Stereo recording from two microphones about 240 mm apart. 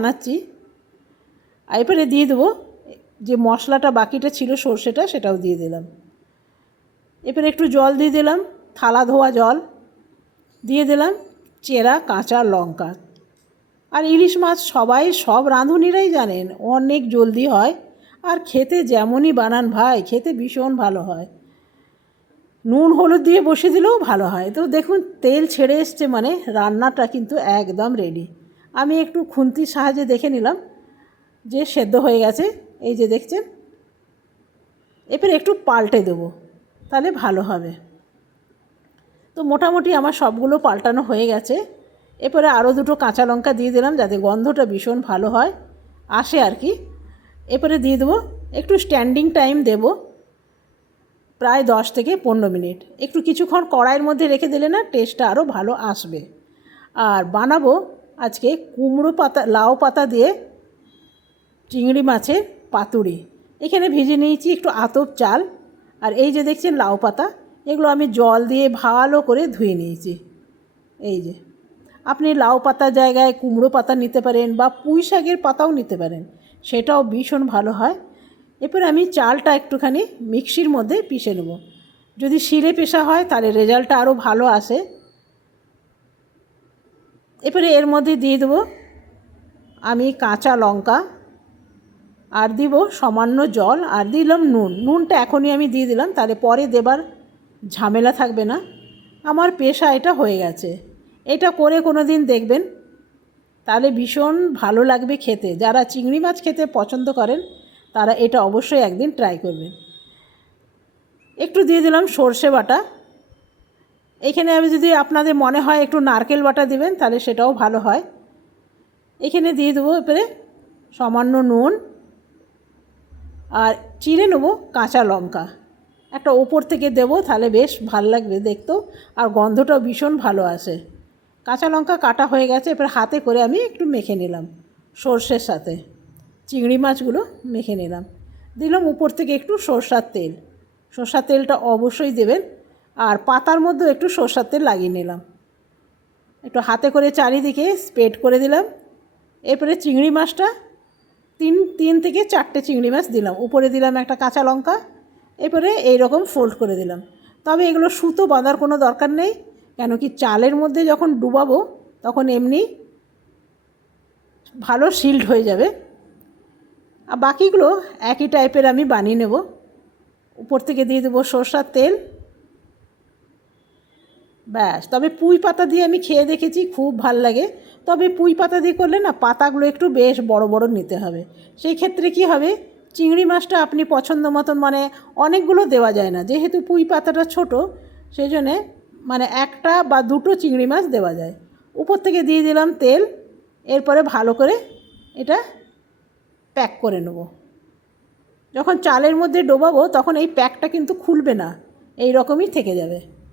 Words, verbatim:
বানাচ্ছি। এবারে দিয়ে দেবো যে মশলাটা বাকিটা ছিল সর্ষেটা, সেটাও দিয়ে দিলাম। এবারে একটু জল দিয়ে দিলাম, থালা ধোয়া জল দিয়ে দিলাম, চেরা কাঁচা লঙ্কা। আর ইলিশ মাছ সবাই সব রাঁধুনিরাই জানেন অনেক জলদি হয়, আর খেতে যেমনই বানান ভাই খেতে ভীষণ ভালো হয়। নুন হলুদ দিয়ে বসে দিলেও ভালো হয়। তো দেখুন তেল ছেড়ে এসছে, মানে রান্নাটা কিন্তু একদম রেডি। আমি একটু খুন্তির সাহায্যে দেখে নিলাম যে সেদ্ধ হয়ে গেছে, এই যে দেখছেন। এবার একটু পাল্টে দেবো, তাহলে ভালো হবে। তো মোটামুটি আমার সবগুলো পাল্টানো হয়ে গেছে। এরপরে আরও দুটো কাঁচা লঙ্কা দিয়ে দিলাম যাতে গন্ধটা ভীষণ ভালো হয় আসে আর কি। এরপরে দিয়ে দেবো একটু স্ট্যান্ডিং টাইম দেব, প্রায় দশ থেকে পনেরো মিনিট। একটু কিছুক্ষণ কড়াইয়ের মধ্যে রেখে দিলে না টেস্টটা আরও ভালো আসবে। আর বানাবো আজকে কুমড়ো পাতা লাউ পাতা দিয়ে চিংড়ি মাছের পাতুড়ি। এখানে ভেজে নিয়েছি একটু আতপ চাল, আর এই যে দেখছেন লাউ পাতা, এগুলো আমি জল দিয়ে ভালো করে ধুয়ে নিয়েছি। এই যে আপনি লাউ পাতার জায়গায় কুমড়ো পাতা নিতে পারেন, বা পুঁই শাকের পাতাও নিতে পারেন, সেটাও ভীষণ ভালো হয়। এরপর আমি চালটা একটুখানি মিক্সির মধ্যে পিষে নেব। যদি শিলে পেষা হয় তাহলে রেজাল্টটা আরও ভালো আসে। এরপরে এর মধ্যে দিয়ে দেবো আমি কাঁচা লঙ্কা, আর দিব সামান্য জল, আর দিলাম নুন। নুনটা এখনই আমি দিয়ে দিলাম, তাহলে পরে দেবার ঝামেলা থাকবে না। আমার পেশা এটা হয়ে গেছে। এটা করে কোনো দিন দেখবেন, তাহলে ভীষণ ভালো লাগবে খেতে। যারা চিংড়ি মাছ খেতে পছন্দ করেন তারা এটা অবশ্যই একদিন ট্রাই করবেন। একটু দিয়ে দিলাম সর্ষে বাটা। এখানে আমি যদি আপনাদের মনে হয় একটু নারকেল বাটা দিবেন তাহলে সেটাও ভালো হয়। এখানে দিয়ে দেবো এবারে সামান্য নুন, আর চিড়ে নেবো কাঁচা লঙ্কা একটা ওপর থেকে দেবো, তাহলে বেশ ভালো লাগবে দেখতেও, আর গন্ধটাও ভীষণ ভালো আসে। কাঁচা লঙ্কা কাটা হয়ে গেছে। এবার হাতে করে আমি একটু মেখে নিলাম, সর্ষের সাথে চিংড়ি মাছগুলো মেখে নিলাম। দিলাম উপর থেকে একটু সরষার তেল, সরষার তেলটা অবশ্যই দেবেন। আর পাতার মধ্যেও একটু সরষার তেল লাগিয়ে নিলাম, একটু হাতে করে চারিদিকে স্প্রেড করে দিলাম। এরপরে চিংড়ি মাছটা তিন তিন থেকে চারটে চিংড়ি মাছ দিলাম, উপরে দিলাম একটা কাঁচা লঙ্কা। এরপরে এইরকম ফোল্ড করে দিলাম। তবে এগুলো সুতো বাঁধার কোনো দরকার নেই, কেন কি চালের মধ্যে যখন ডুবাবো তখন এমনি ভালো শিল্ড হয়ে যাবে। আর বাকিগুলো একই টাইপের আমি বানিয়ে নেব। উপর থেকে দিয়ে দেবো সরষার তেল, ব্যাস। তবে পুঁই পাতা দিয়ে আমি খেয়ে দেখেছি, খুব ভাল লাগে। তবে পুঁই পাতা দিয়ে করলে না পাতাগুলো একটু বেশ বড় বড় নিতে হবে। সেই ক্ষেত্রে কি হবে, চিংড়ি মাছটা আপনি পছন্দ মতন, মানে অনেকগুলো দেওয়া যায় না, যেহেতু পুঁই পাতাটা ছোটো সেই জন্যে মানে একটা বা দুটো চিংড়ি মাছ দেওয়া যায়। উপর থেকে দিয়ে দিলাম তেল। এরপরে ভালো করে এটা প্যাক করে নেব। যখন চালের মধ্যে ডোবাবো তখন এই প্যাকটা কিন্তু খুলবে না, এই রকমই থেকে যাবে।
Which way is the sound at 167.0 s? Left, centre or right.
Centre.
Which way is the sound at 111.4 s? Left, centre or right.
Centre.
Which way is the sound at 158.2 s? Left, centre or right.
Centre.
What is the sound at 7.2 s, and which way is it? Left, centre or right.
A woman's voice, centre.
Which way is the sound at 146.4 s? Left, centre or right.
Centre.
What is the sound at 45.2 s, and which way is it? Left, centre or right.
A woman's voice, centre.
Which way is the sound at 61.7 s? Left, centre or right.
Centre.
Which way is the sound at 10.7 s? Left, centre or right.
Centre.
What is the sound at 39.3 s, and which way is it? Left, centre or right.
A woman's voice, centre.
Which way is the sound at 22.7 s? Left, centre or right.
Centre.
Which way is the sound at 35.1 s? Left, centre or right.
Centre.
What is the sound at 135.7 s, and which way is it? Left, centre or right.
A woman's voice, centre.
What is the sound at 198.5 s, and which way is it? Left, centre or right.
A woman's voice, centre.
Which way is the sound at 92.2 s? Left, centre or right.
Centre.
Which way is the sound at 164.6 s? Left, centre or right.
Centre.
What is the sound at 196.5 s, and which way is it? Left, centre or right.
A woman's voice, centre.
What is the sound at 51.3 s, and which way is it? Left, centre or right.
A woman's voice, centre.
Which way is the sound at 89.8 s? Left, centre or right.
Centre.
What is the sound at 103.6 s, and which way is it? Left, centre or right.
Speech, centre.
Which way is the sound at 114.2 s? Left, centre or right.
Centre.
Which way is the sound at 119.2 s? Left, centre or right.
Centre.